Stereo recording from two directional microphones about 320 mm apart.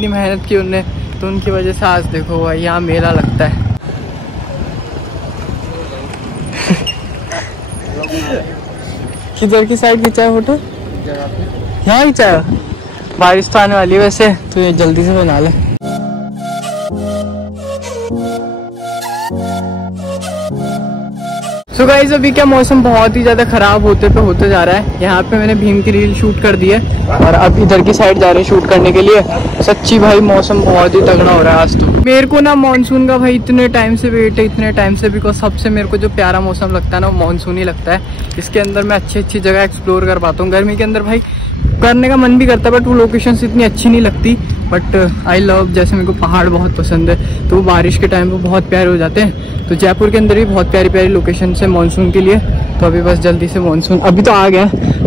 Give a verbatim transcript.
इतनी मेहनत की उनने, तो उनकी वजह से आज देखो भाई यहाँ मेला लगता है। किधर की साइड खींचा है फोटो? यहाँ खींचा है। बारिश तो आने वाली है वैसे, तो ये जल्दी से बना ले। सो गाइस अभी क्या मौसम बहुत ही ज्यादा खराब होते पे होते जा रहा है। यहाँ पे मैंने भीम की रील शूट कर दी है और अब इधर की साइड जा रहे हैं शूट करने के लिए। सच्ची भाई मौसम बहुत ही तगड़ा हो रहा है आज तो। मेरे को ना मानसून का भाई इतने टाइम से वेट है, इतने टाइम से, बिकॉज सबसे मेरे को जो प्यारा मौसम लगता है ना वो मानसून ही लगता है। इसके अंदर मैं अच्छी अच्छी जगह एक्सप्लोर कर पाता हूँ। गर्मी के अंदर भाई करने का मन भी करता है बट वो लोकेशंस इतनी अच्छी नहीं लगती। बट आई लव, जैसे मेरे को पहाड़ बहुत पसंद है तो वो बारिश के टाइम पे बहुत प्यारे हो जाते हैं। तो जयपुर के अंदर भी बहुत प्यारी प्यारी लोकेशन है मानसून के लिए। तो अभी बस जल्दी से मानसून अभी तो आ गया,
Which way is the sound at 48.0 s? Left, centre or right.
Centre.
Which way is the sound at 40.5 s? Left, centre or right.
Centre.